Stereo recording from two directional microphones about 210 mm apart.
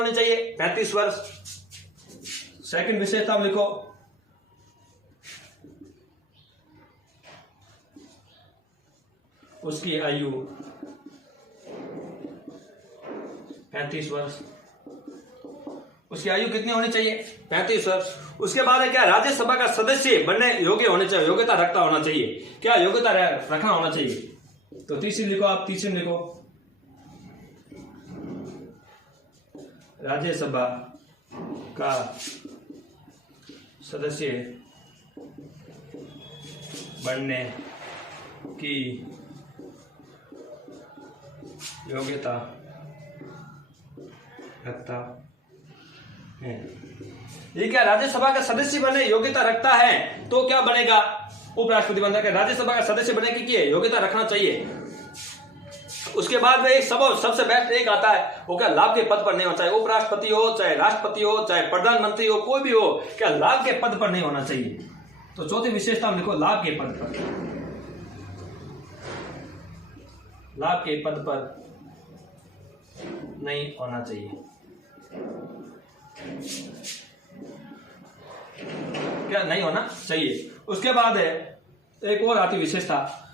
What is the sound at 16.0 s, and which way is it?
A man's voice, 10° left (ahead or behind).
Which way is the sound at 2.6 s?
15° left (ahead or behind).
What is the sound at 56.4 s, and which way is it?
A man's voice, 15° right (ahead or behind).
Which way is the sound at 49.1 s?
15° left (ahead or behind).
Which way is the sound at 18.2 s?
15° left (ahead or behind).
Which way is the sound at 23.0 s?
15° left (ahead or behind).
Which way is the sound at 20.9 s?
15° left (ahead or behind).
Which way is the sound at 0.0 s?
15° left (ahead or behind).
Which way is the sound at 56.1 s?
Centre (ahead or behind).